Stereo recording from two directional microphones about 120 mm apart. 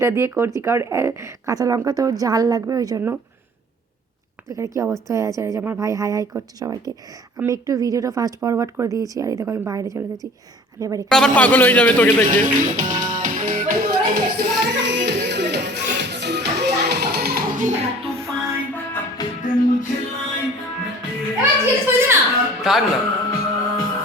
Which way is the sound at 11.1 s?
10° left (ahead or behind).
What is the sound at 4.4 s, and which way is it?
Speech, 25° right (ahead or behind).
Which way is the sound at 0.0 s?
25° right (ahead or behind).